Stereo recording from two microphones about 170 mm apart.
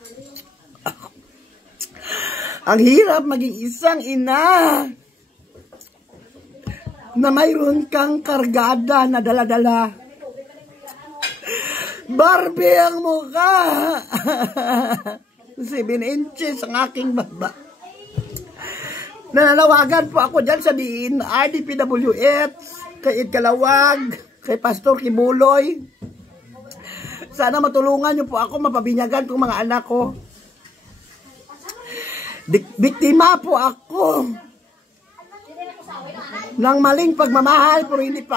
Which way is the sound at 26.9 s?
15° right (ahead or behind).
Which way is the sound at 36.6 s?
15° right (ahead or behind).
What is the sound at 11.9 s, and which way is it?
Speech, 15° right (ahead or behind).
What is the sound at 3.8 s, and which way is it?
Speech, 15° right (ahead or behind).